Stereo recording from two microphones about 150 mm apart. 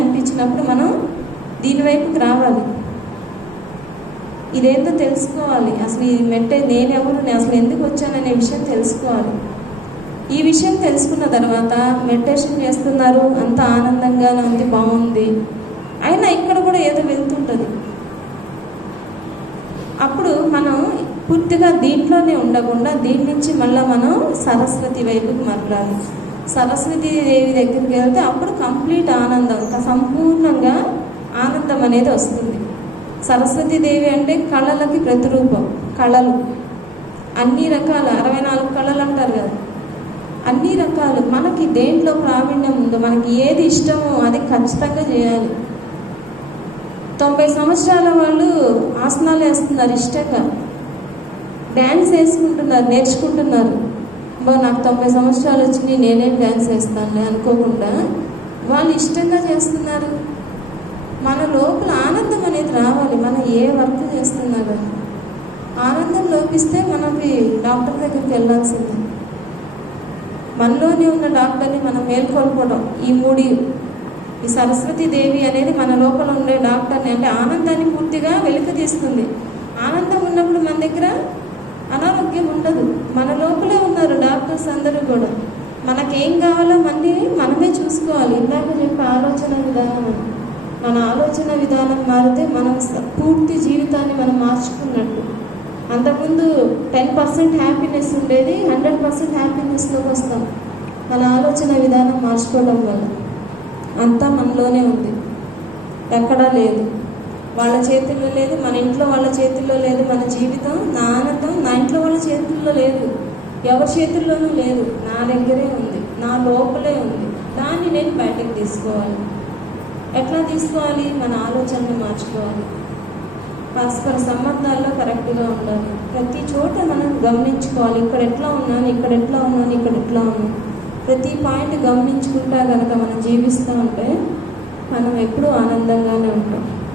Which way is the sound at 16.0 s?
90° right.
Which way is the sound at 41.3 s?
90° right.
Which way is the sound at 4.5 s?
90° right.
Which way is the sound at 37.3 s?
90° right.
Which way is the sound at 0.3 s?
90° right.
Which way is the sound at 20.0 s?
90° right.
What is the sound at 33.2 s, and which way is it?
A woman's voice, 90° right.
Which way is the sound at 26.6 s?
90° right.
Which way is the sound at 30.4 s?
90° right.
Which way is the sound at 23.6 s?
90° right.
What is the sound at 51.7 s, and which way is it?
A woman's voice, 90° right.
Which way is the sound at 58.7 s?
90° right.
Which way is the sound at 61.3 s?
90° right.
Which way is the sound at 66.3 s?
90° right.